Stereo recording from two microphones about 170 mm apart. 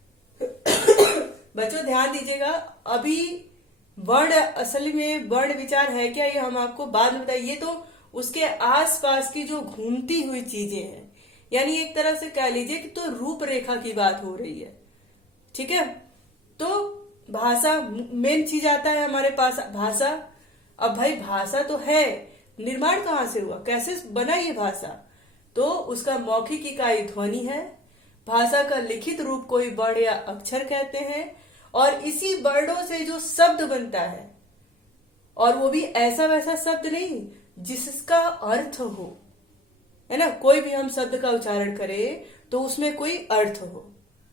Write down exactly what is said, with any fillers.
बच्चों ध्यान दीजिएगा, अभी वर्ण असल में वर्ण विचार है क्या ये हम आपको बाद में बताइए। तो उसके आसपास की जो घूमती हुई चीजें हैं, यानी एक तरह से कह लीजिए कि तो रूपरेखा की बात हो रही है, ठीक है। तो भाषा मेन चीज आता है हमारे पास, भाषा। अब भाई भाषा तो है, निर्माण कहाँ से हुआ, कैसे बना ये भाषा, तो उसका मौखिक इकाई ध्वनि है। भाषा का लिखित रूप कोई वर्ण या अक्षर कहते हैं, और इसी वर्णों से जो शब्द बनता है, और वो भी ऐसा वैसा शब्द नहीं जिसका अर्थ हो, है ना। कोई भी हम शब्द का उच्चारण करें तो उसमें कोई अर्थ हो,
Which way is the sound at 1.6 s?
40° left (ahead or behind).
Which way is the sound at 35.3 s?
30° left (ahead or behind).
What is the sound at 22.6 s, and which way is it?
Speech, 35° left (ahead or behind).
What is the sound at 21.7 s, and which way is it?
Speech, 30° left (ahead or behind).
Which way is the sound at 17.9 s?
30° left (ahead or behind).